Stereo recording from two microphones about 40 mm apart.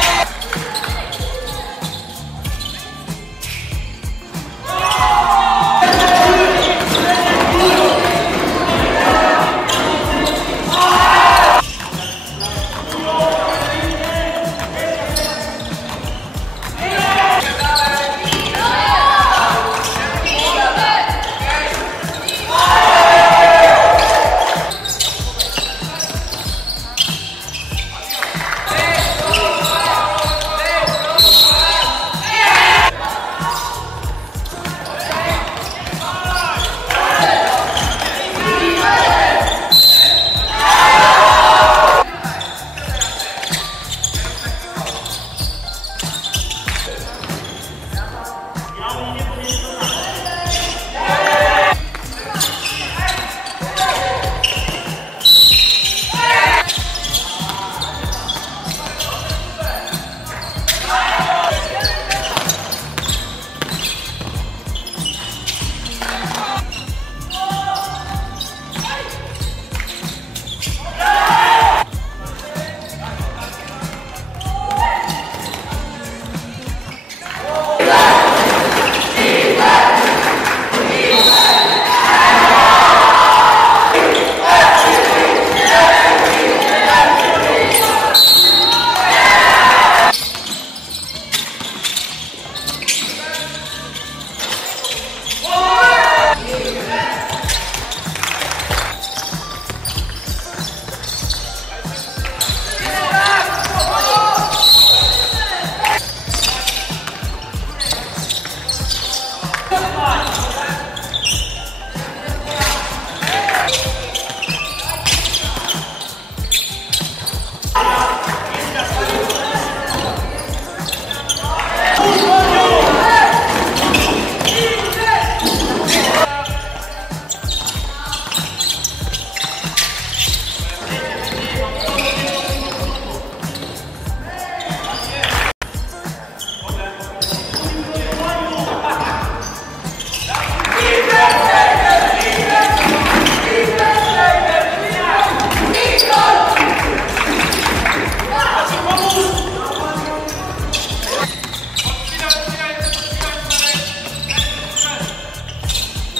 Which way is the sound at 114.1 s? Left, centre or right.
Centre.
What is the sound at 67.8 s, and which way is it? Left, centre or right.
Basketball bounce, centre.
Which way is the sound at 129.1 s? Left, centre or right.
Right.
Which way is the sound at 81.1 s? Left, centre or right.
Centre.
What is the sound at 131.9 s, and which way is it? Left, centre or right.
Music, centre.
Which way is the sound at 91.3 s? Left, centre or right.
Centre.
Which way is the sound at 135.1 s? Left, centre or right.
Centre.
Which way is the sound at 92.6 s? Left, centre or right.
Centre.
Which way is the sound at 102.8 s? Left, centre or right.
Centre.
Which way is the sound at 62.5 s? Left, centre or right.
Right.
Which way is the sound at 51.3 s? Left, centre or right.
Centre.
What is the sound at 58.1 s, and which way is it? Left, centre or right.
Basketball bounce, right.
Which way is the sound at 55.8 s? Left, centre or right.
Centre.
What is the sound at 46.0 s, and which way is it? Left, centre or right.
Basketball bounce, centre.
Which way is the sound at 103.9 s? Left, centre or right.
Left.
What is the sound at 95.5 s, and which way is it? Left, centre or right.
Basketball bounce, centre.